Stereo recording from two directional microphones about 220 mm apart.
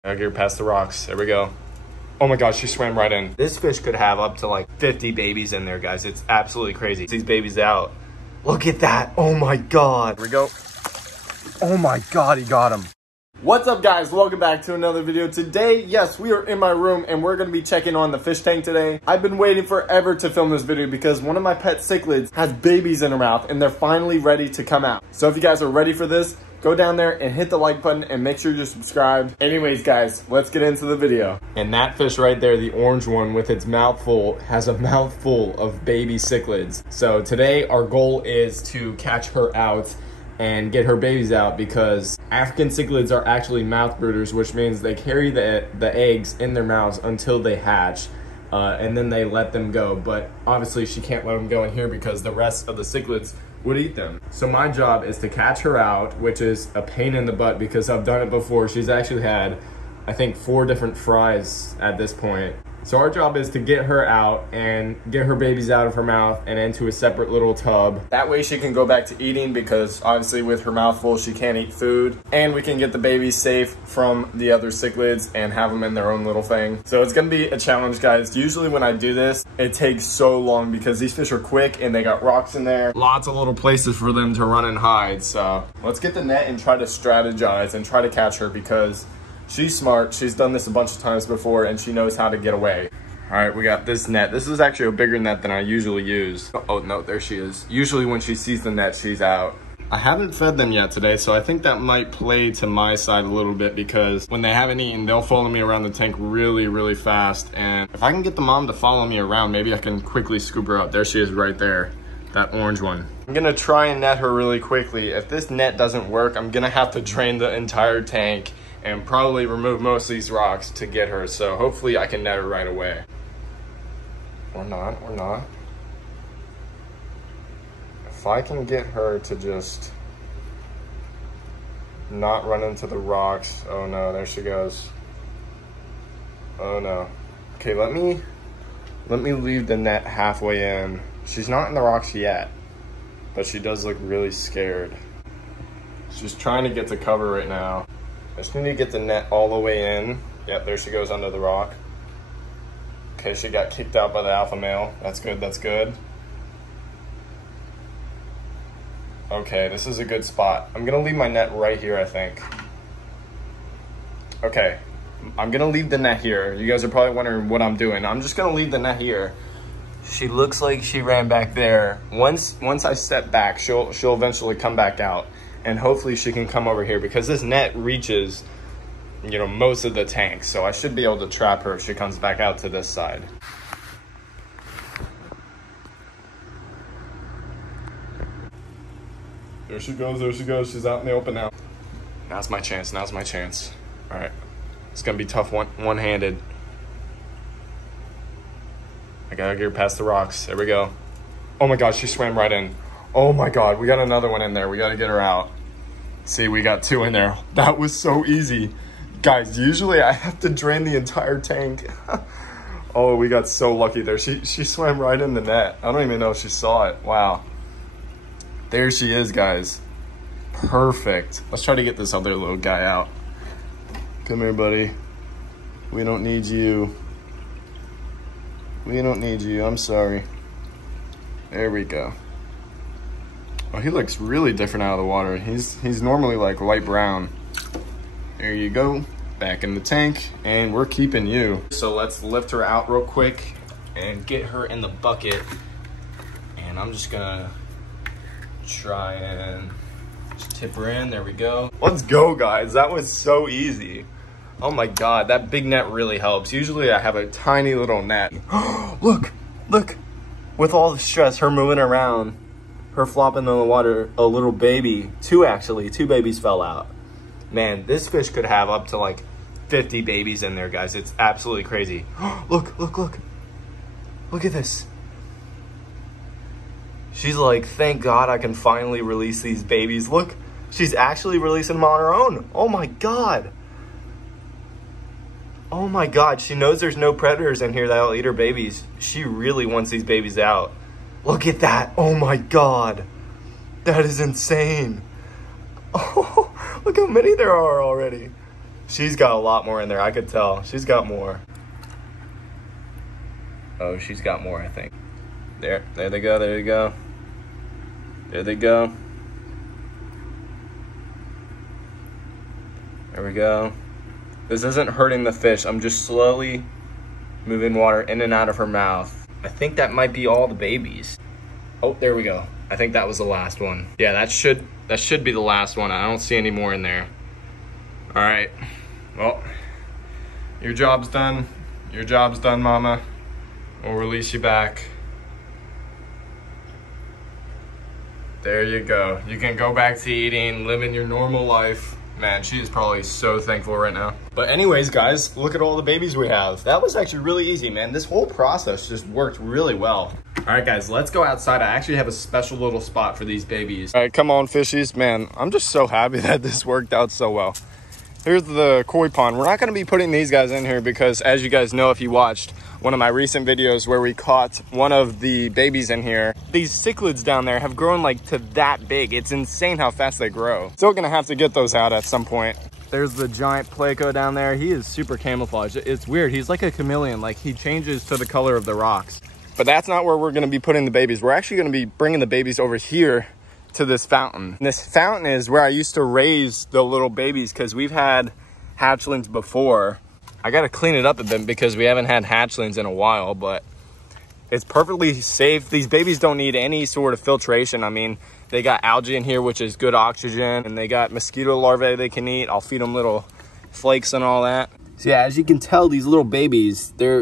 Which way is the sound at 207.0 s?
25° left (ahead or behind).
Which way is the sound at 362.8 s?
10° left (ahead or behind).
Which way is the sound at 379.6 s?
5° left (ahead or behind).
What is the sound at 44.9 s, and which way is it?
Speech, 55° left (ahead or behind).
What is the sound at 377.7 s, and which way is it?
Speech, 15° left (ahead or behind).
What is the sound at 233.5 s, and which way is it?
Speech, 5° left (ahead or behind).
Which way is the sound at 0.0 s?
Centre (ahead or behind).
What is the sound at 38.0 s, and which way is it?
Speech, 5° left (ahead or behind).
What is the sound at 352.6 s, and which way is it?
Speech, centre (ahead or behind).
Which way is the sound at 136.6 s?
10° left (ahead or behind).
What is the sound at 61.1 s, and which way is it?
Speech, 60° left (ahead or behind).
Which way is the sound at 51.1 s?
40° left (ahead or behind).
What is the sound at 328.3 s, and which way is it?
Speech, 5° left (ahead or behind).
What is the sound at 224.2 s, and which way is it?
Speech, 15° left (ahead or behind).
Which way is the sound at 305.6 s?
20° left (ahead or behind).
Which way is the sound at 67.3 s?
40° left (ahead or behind).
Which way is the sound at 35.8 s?
Centre (ahead or behind).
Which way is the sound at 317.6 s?
10° left (ahead or behind).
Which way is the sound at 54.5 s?
70° left (ahead or behind).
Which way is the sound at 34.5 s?
Centre (ahead or behind).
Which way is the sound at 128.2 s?
15° left (ahead or behind).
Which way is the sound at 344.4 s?
15° left (ahead or behind).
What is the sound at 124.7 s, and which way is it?
Speech, 10° left (ahead or behind).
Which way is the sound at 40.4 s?
50° left (ahead or behind).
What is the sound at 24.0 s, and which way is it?
Speech, 15° left (ahead or behind).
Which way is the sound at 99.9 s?
20° left (ahead or behind).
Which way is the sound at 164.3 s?
10° left (ahead or behind).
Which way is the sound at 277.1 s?
5° left (ahead or behind).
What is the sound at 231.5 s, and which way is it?
Speech, 10° left (ahead or behind).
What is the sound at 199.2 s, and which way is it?
Speech, centre (ahead or behind).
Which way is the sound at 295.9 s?
5° left (ahead or behind).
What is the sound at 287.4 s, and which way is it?
Speech, 10° left (ahead or behind).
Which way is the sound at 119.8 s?
5° left (ahead or behind).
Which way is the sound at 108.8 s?
30° left (ahead or behind).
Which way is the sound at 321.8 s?
20° left (ahead or behind).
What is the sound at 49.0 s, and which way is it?
A man's voice, 5° left (ahead or behind).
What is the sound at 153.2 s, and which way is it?
Speech, 15° left (ahead or behind).